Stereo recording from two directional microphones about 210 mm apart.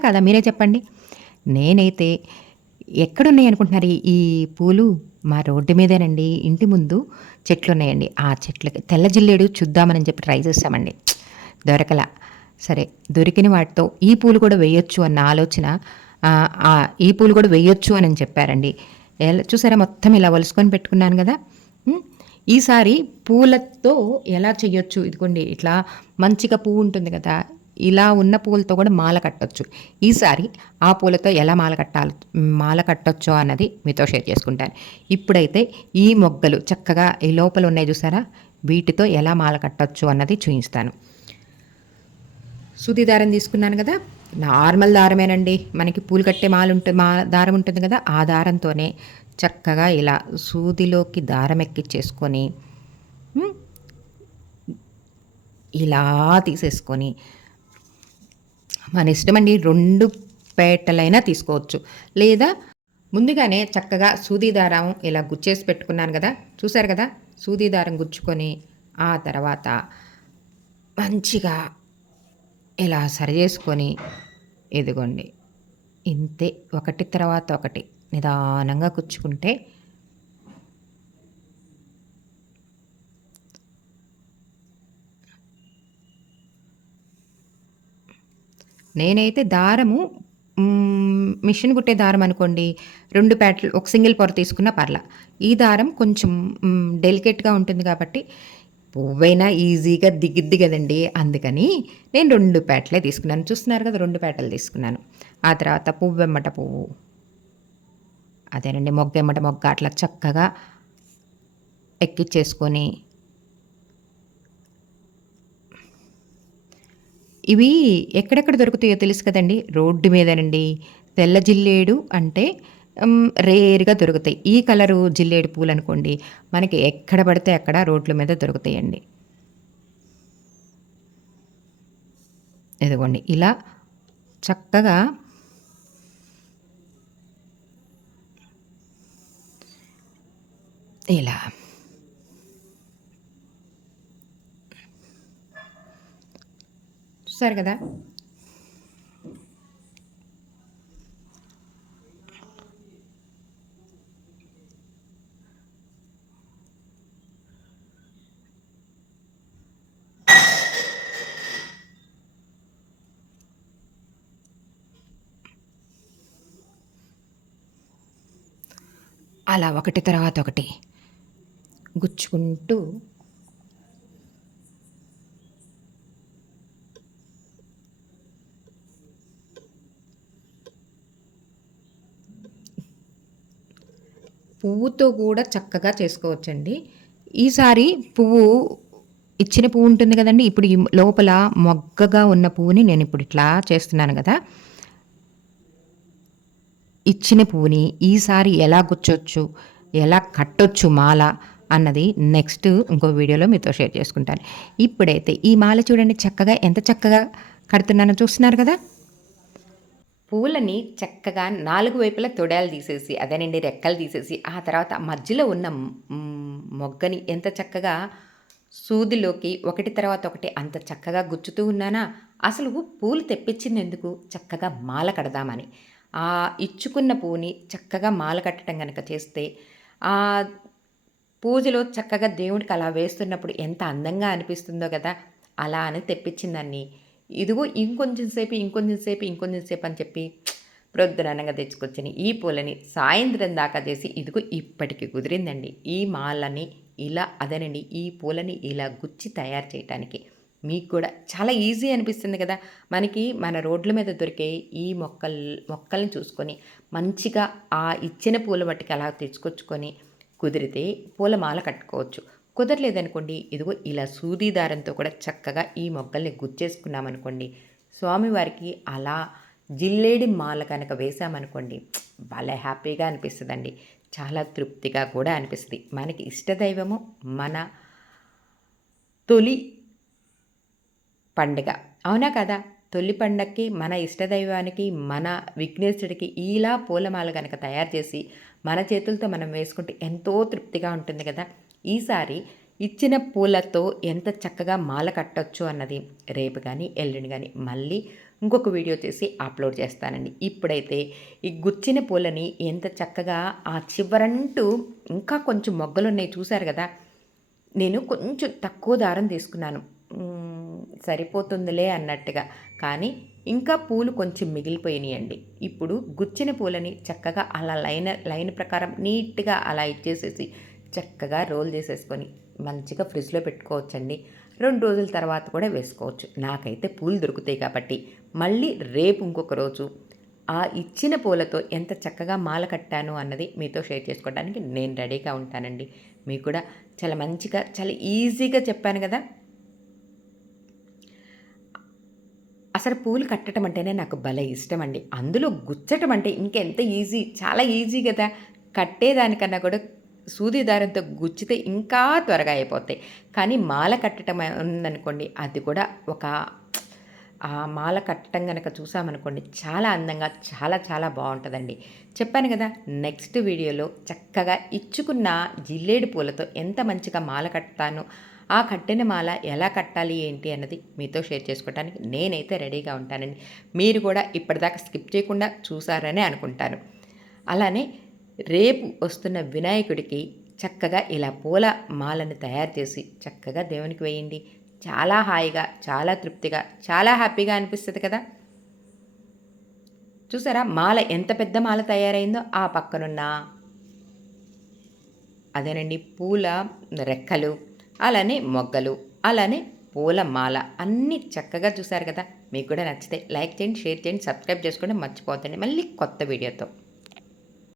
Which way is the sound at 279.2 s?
5° left (ahead or behind).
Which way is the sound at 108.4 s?
40° right (ahead or behind).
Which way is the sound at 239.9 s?
5° left (ahead or behind).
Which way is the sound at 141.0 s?
45° right (ahead or behind).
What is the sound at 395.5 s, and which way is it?
A woman's voice, centre (ahead or behind).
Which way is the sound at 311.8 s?
10° left (ahead or behind).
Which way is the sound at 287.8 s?
5° left (ahead or behind).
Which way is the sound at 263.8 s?
5° left (ahead or behind).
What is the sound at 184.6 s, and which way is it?
Speech, 40° right (ahead or behind).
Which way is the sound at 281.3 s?
5° left (ahead or behind).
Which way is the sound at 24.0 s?
55° right (ahead or behind).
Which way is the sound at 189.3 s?
45° right (ahead or behind).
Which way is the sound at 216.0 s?
Centre (ahead or behind).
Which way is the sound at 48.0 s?
45° right (ahead or behind).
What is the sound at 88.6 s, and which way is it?
Speech, 40° right (ahead or behind).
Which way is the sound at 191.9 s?
40° right (ahead or behind).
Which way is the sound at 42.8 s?
35° right (ahead or behind).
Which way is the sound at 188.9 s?
45° right (ahead or behind).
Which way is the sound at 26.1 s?
30° right (ahead or behind).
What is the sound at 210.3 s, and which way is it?
A woman's voice, 5° right (ahead or behind).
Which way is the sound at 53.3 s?
40° right (ahead or behind).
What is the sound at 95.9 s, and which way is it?
A woman's voice, 45° right (ahead or behind).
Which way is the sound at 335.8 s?
5° left (ahead or behind).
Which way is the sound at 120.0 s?
40° right (ahead or behind).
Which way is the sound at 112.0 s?
40° right (ahead or behind).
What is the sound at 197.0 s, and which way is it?
Speech, 45° right (ahead or behind).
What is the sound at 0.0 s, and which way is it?
A woman's voice, 40° right (ahead or behind).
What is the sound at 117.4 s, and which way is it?
A woman's voice, 40° right (ahead or behind).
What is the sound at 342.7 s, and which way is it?
A woman's voice, 10° left (ahead or behind).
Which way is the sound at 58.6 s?
40° right (ahead or behind).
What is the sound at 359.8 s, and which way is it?
Speech, 5° left (ahead or behind).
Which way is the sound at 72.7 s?
40° right (ahead or behind).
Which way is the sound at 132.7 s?
40° right (ahead or behind).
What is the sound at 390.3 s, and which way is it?
A woman's voice, 5° left (ahead or behind).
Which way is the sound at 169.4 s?
40° right (ahead or behind).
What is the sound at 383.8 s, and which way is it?
A woman's voice, 5° left (ahead or behind).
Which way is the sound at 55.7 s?
40° right (ahead or behind).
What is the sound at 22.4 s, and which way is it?
A woman's voice, 55° right (ahead or behind).